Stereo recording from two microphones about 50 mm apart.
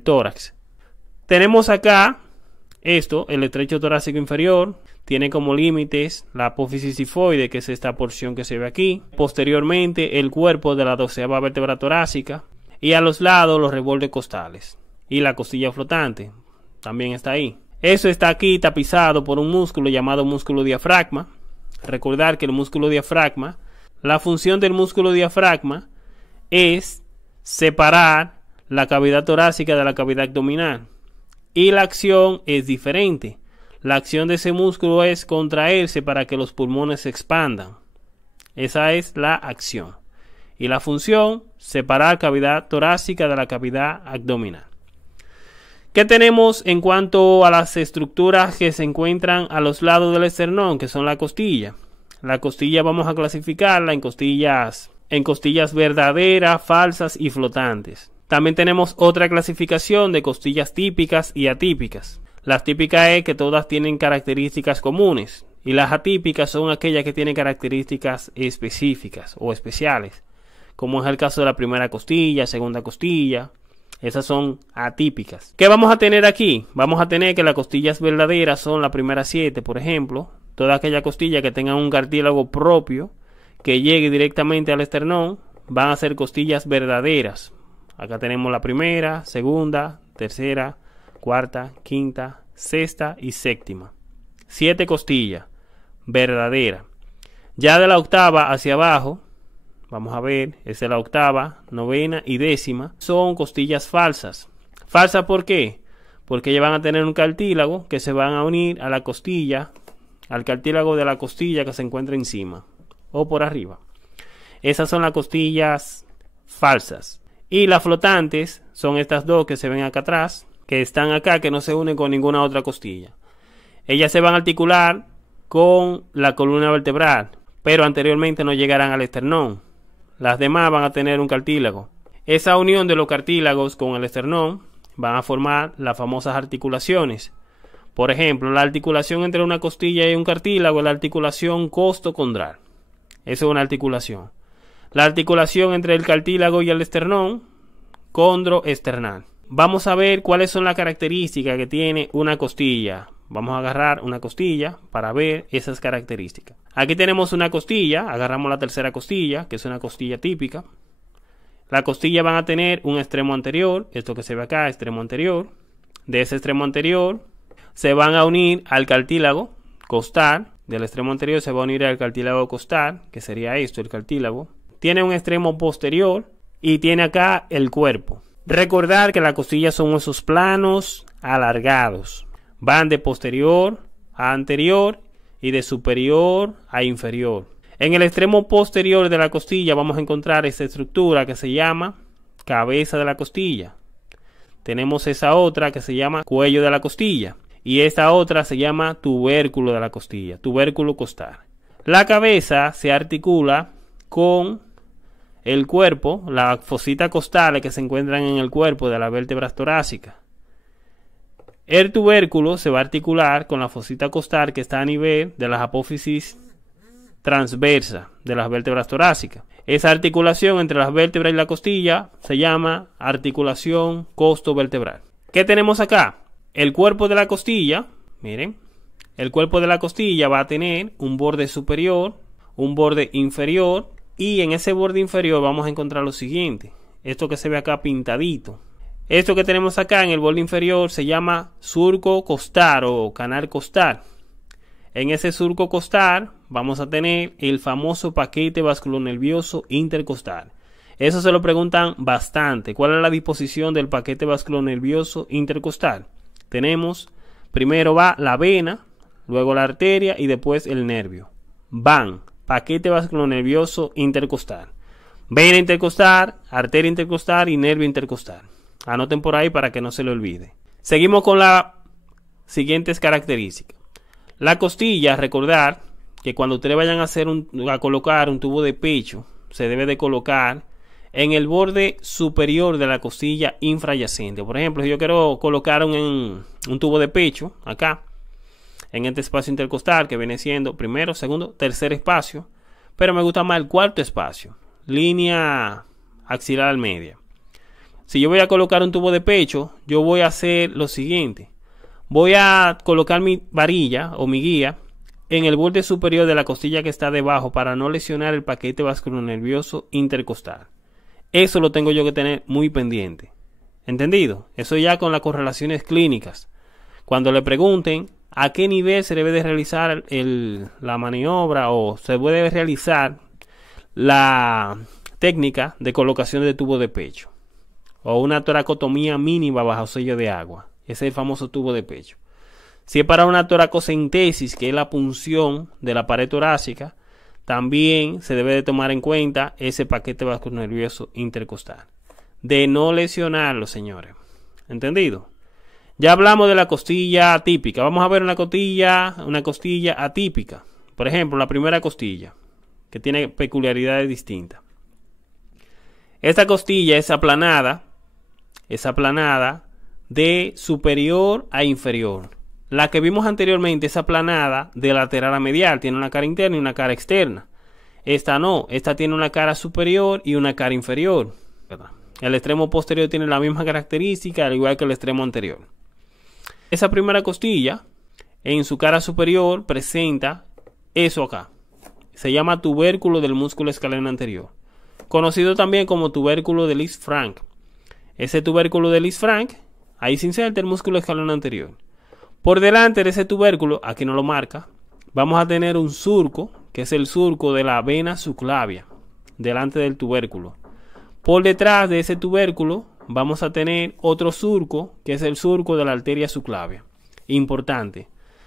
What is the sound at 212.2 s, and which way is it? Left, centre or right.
Speech, centre.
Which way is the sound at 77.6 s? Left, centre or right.
Right.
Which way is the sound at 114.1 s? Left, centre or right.
Centre.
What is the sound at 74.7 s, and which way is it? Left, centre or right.
Speech, centre.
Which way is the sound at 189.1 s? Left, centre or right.
Centre.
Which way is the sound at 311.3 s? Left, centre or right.
Centre.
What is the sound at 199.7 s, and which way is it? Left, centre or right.
Speech, centre.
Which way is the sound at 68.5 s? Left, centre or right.
Centre.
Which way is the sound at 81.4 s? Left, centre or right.
Centre.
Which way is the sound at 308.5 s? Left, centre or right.
Centre.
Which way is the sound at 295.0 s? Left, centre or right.
Centre.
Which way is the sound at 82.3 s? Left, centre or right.
Right.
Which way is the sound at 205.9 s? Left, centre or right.
Right.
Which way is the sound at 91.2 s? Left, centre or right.
Centre.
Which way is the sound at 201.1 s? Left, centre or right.
Centre.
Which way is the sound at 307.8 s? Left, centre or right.
Right.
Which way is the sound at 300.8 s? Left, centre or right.
Centre.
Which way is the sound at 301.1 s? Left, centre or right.
Centre.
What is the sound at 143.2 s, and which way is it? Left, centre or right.
Speech, centre.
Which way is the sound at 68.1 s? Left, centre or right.
Centre.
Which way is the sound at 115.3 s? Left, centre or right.
Centre.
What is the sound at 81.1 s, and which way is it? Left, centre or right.
Speech, right.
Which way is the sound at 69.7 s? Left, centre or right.
Centre.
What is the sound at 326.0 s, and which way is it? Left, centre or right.
Speech, centre.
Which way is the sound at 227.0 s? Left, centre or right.
Centre.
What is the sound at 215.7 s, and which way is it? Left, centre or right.
Speech, right.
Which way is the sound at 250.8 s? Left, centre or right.
Centre.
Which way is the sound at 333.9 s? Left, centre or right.
Centre.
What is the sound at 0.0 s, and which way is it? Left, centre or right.
Speech, centre.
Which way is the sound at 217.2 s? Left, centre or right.
Centre.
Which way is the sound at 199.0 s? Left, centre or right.
Centre.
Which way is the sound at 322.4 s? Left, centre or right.
Centre.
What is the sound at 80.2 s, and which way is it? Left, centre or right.
Speech, right.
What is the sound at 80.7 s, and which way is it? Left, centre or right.
Speech, centre.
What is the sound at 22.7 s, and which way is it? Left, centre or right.
Speech, centre.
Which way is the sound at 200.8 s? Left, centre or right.
Centre.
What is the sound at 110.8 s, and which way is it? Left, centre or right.
Speech, centre.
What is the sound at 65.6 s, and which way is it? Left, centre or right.
Speech, centre.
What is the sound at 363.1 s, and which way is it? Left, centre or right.
Speech, centre.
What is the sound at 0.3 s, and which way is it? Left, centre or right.
Speech, centre.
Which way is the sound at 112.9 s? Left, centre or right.
Right.